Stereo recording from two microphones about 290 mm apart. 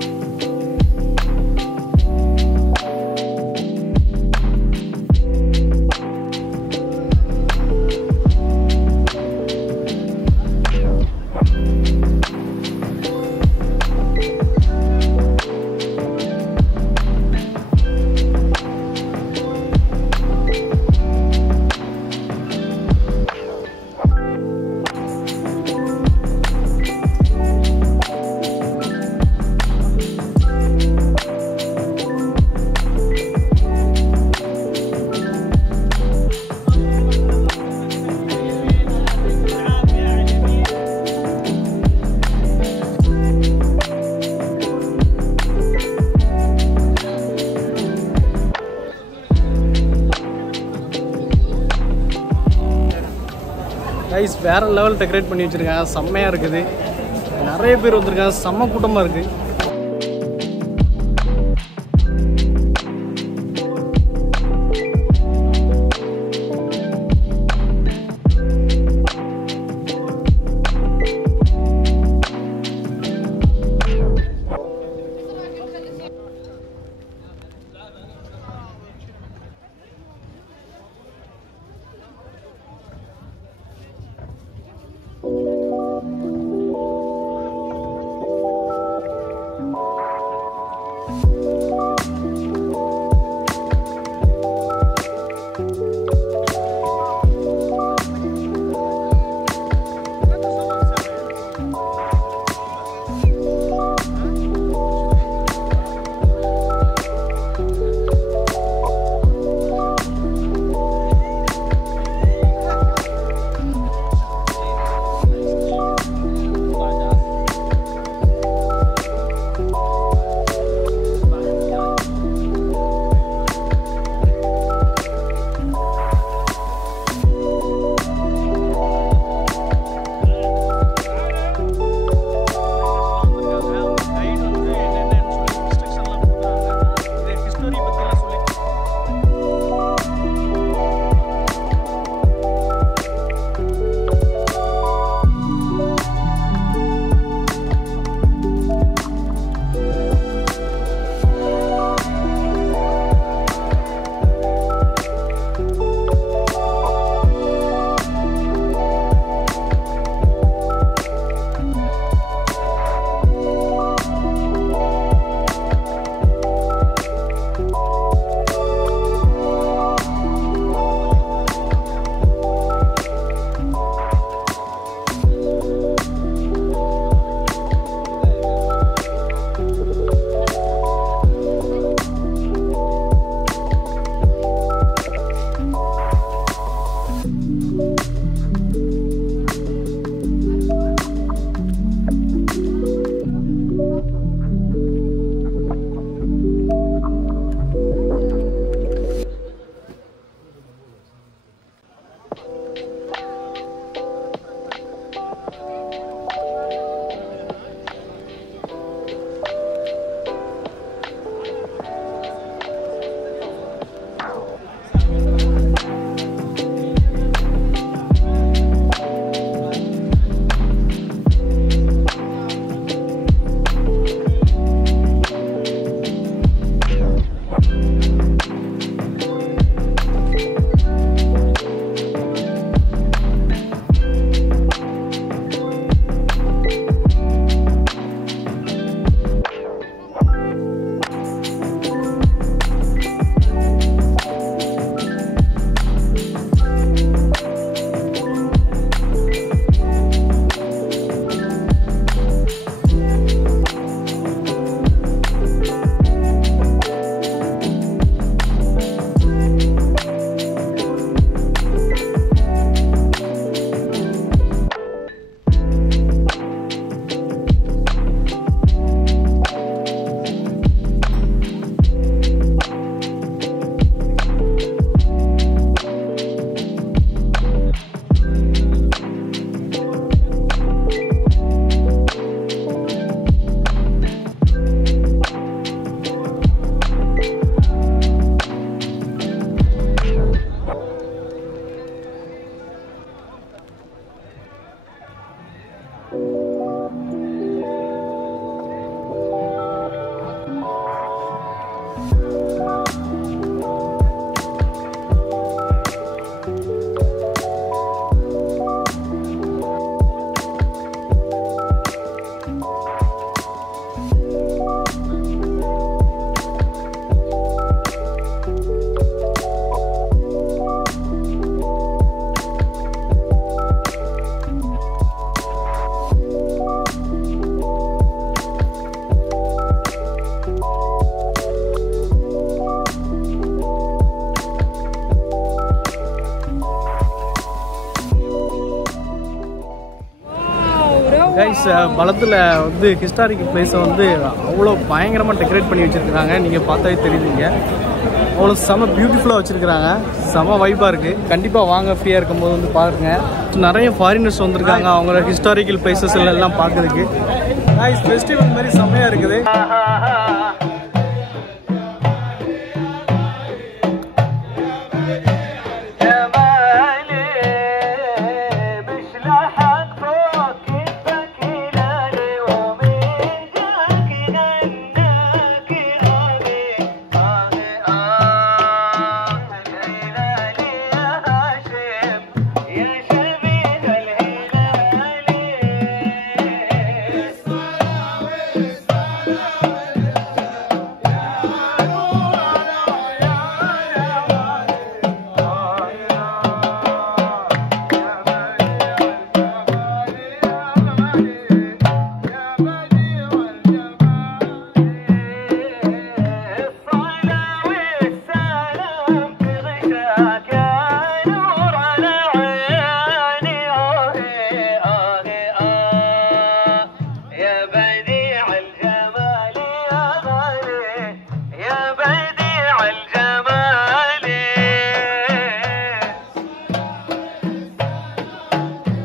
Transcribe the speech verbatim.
guys, வேற level decorate பண்ணி வச்சிருக்காங்க. செம்மையா இருக்குது. நிறைய பேர் வந்திருக்காங்க. செம்ம கூட்டமா இருக்கு. guys, பலத்துல வந்து ஹிஸ்டாரிக் பிளேஸை வந்து அவ்வளோ பயங்கரமாக டெக்கரேட் பண்ணி வச்சுருக்காங்க. நீங்கள் பார்த்தாவே தெரியுதுங்க, அவ்வளோ செம பியூட்டிஃபுல்லாக வச்சுருக்காங்க, செம வைப்பாக இருக்குது. கண்டிப்பாக வாங்க, ஃப்ரீயாக இருக்கும்போது வந்து பாருங்கள். நிறைய ஃபாரினர்ஸ் வந்திருக்காங்க அவங்களோட ஹிஸ்டாரிக்கல் பிளேசஸ் எல்லாம் பார்க்குறதுக்கு. guys, ஃபெஸ்டிவல் மாதிரி செம்மையாக இருக்குது.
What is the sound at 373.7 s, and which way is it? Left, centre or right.
Music, centre.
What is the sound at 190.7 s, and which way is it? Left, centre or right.
Music, centre.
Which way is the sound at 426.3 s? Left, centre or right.
Left.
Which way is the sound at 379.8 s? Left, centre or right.
Centre.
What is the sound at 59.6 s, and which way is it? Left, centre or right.
Music, centre.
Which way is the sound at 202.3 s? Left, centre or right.
Centre.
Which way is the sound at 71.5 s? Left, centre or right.
Centre.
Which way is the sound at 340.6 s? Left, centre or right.
Left.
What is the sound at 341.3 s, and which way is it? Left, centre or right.
Speech, centre.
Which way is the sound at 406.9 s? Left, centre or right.
Centre.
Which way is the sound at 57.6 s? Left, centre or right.
Centre.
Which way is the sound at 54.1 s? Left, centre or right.
Centre.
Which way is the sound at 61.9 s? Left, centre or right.
Centre.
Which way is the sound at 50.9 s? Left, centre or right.
Centre.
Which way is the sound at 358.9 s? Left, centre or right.
Centre.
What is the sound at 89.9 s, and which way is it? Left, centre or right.
Music, centre.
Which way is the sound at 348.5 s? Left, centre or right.
Centre.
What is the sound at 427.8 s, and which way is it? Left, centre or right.
Music, centre.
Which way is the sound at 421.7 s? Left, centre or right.
Centre.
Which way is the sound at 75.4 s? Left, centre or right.
Left.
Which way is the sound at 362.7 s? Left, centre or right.
Centre.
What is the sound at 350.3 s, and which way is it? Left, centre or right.
Speech, centre.